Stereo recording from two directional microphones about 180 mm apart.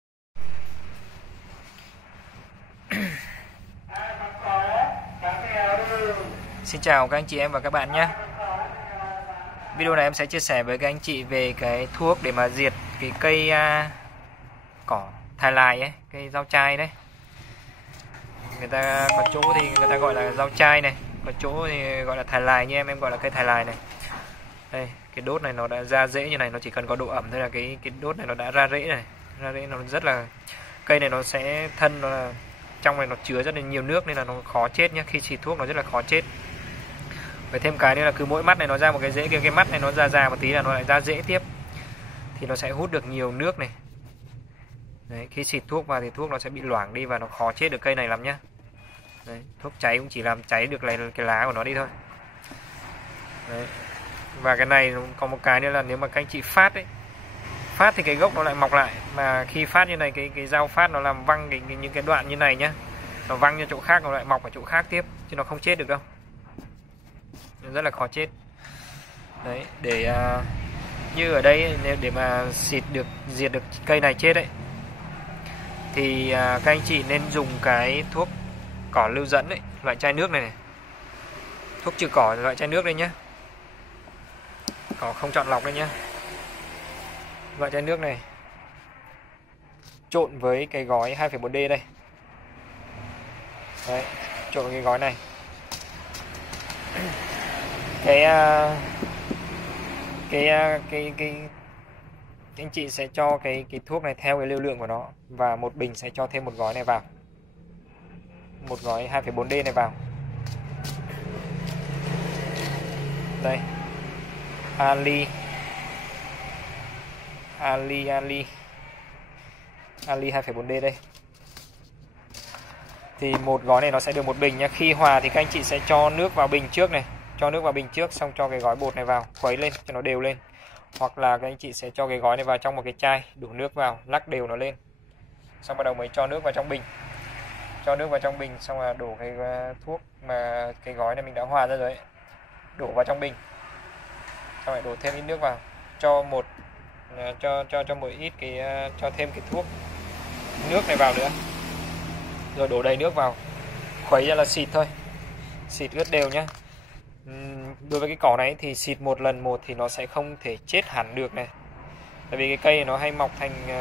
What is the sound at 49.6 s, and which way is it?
Speech, 10° right (ahead or behind).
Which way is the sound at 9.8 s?
5° right (ahead or behind).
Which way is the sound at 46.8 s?
5° right (ahead or behind).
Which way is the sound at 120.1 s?
15° right (ahead or behind).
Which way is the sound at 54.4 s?
5° right (ahead or behind).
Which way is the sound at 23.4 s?
10° right (ahead or behind).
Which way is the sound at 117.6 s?
10° right (ahead or behind).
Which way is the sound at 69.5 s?
5° right (ahead or behind).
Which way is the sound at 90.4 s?
5° right (ahead or behind).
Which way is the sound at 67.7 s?
5° right (ahead or behind).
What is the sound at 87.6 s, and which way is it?
Speech, 10° right (ahead or behind).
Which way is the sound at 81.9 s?
5° left (ahead or behind).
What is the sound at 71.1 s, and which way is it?
Speech, 5° right (ahead or behind).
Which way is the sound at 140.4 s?
Centre (ahead or behind).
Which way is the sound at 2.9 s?
10° right (ahead or behind).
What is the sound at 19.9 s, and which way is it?
Speech, 5° right (ahead or behind).